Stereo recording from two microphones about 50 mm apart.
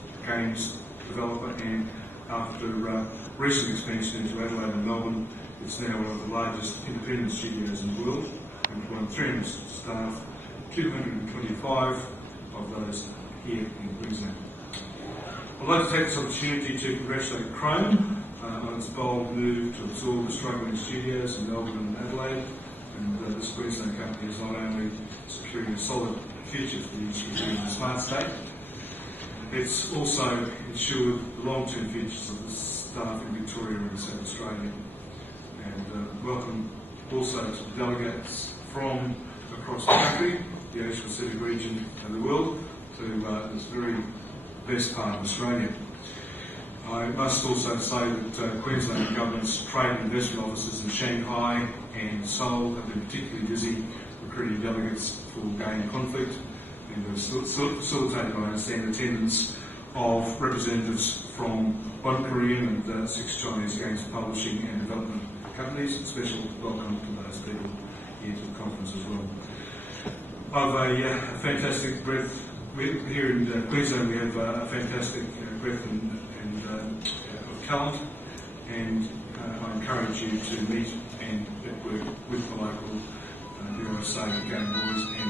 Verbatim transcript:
games developer, and after uh, recent expansion into Adelaide and Melbourne, it's now one of the largest independent studios in the world, employing three hundred staff, two hundred twenty-five of those here in Queensland. I'd like to take this opportunity to congratulate Chrome uh, on its bold move to absorb the struggling studios in Melbourne and Adelaide, and uh, this Queensland company is not only securing a solid future for the industry in the smart state, it's also ensured the long-term futures of the staff in Victoria and South Australia. And uh, welcome also to the delegates from across the country, the Asia Pacific region and the world, to uh, this very best part of Australia. I must also say that uh, Queensland Government's trade and investment offices in Shanghai and Seoul have been particularly busy recruiting delegates for Gay Conflict, and have facilitated, I understand, attendance of representatives from one Korean and uh, six Chinese games publishing and development companies. A special welcome to those people here to the conference as well. I have a uh, fantastic breadth. We, here in uh, Queensland we have uh, a fantastic uh, breadth and, and, uh, of talent, and uh, I encourage you to meet and network with the local, uh, dare I say, game boys and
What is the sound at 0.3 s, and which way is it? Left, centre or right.
A man's voice, left.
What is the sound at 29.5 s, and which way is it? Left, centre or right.
A man's voice, left.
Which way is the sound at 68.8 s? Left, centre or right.
Left.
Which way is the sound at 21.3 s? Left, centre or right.
Left.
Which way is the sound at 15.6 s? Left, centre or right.
Left.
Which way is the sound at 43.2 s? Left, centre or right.
Left.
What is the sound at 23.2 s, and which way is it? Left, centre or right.
A man's voice, left.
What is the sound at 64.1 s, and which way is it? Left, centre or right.
A man's voice, left.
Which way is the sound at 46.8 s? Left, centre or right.
Left.